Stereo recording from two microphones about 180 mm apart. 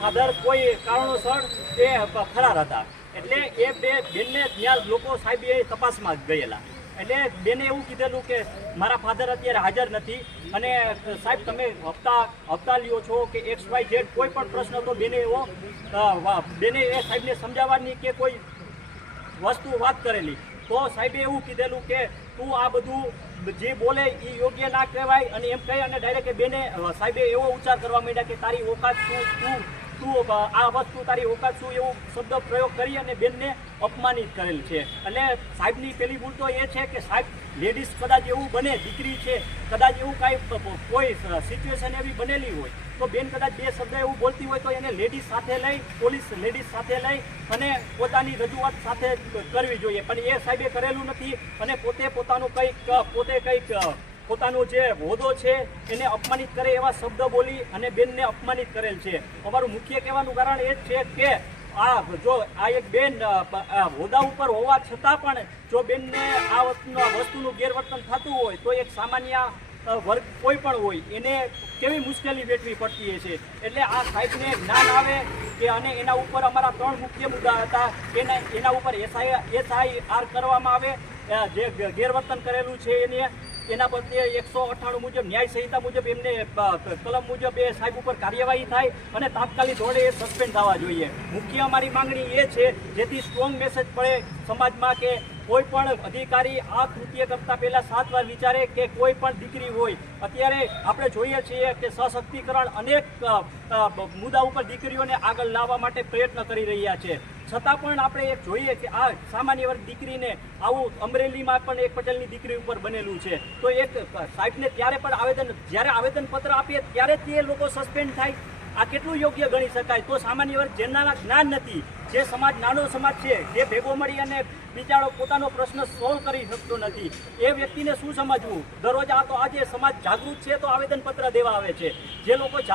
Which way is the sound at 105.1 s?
35° right (ahead or behind).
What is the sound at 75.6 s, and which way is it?
Speech, 35° right (ahead or behind).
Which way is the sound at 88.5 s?
35° right (ahead or behind).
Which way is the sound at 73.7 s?
35° right (ahead or behind).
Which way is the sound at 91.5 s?
35° right (ahead or behind).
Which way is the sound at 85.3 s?
35° right (ahead or behind).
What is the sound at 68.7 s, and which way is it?
Speech, 35° right (ahead or behind).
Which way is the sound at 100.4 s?
35° right (ahead or behind).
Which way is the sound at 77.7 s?
35° right (ahead or behind).